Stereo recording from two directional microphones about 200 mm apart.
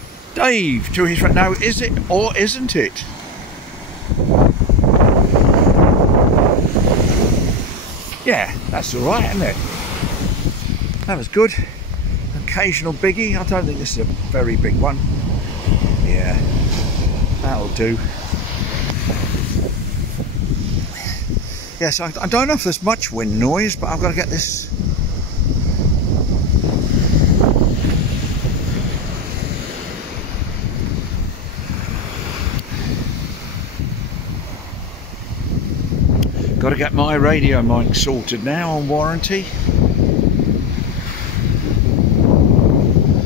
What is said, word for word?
Dave to his right now, is it or isn't it? Yeah, that's all right, isn't it? That was good. Occasional biggie. I don't think this is a very big one. Yeah, that'll do. Yes, I, I don't know if there's much wind noise, but I've got to get this. Got to get my radio mic sorted now on warranty.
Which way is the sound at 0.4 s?
5° left (ahead or behind).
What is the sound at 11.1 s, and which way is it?
Speech, 20° left (ahead or behind).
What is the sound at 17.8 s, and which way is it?
Speech, 5° left (ahead or behind).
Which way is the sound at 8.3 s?
5° left (ahead or behind).